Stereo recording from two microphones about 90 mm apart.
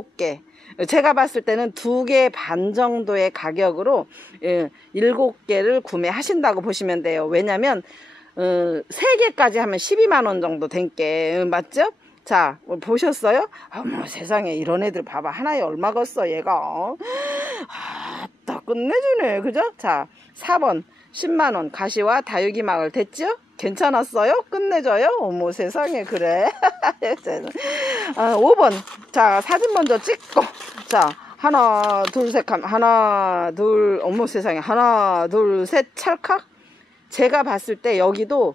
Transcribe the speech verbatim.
개, 제가 봤을 때는 두 개 반 정도의 가격으로 일곱 개를 구매하신다고 보시면 돼요. 왜냐면 어, 세 개까지 하면 십이만 원 정도 된 게 맞죠? 자, 보셨어요? 어머 세상에, 이런 애들 봐봐, 하나에 얼마겠어 얘가. 아, 딱 끝내주네, 그죠? 자, 사 번 십만 원 가시와 다육이 마을 됐죠? 괜찮았어요? 끝내줘요? 어머 세상에, 그래. 아, 오 번 자, 사진 먼저 찍고, 자, 하나 둘 셋 하나 둘 어머 세상에, 하나 둘 셋 찰칵. 제가 봤을 때 여기도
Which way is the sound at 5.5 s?
10° right (ahead or behind).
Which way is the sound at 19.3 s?
20° right (ahead or behind).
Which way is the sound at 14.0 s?
15° right (ahead or behind).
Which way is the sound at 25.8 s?
5° right (ahead or behind).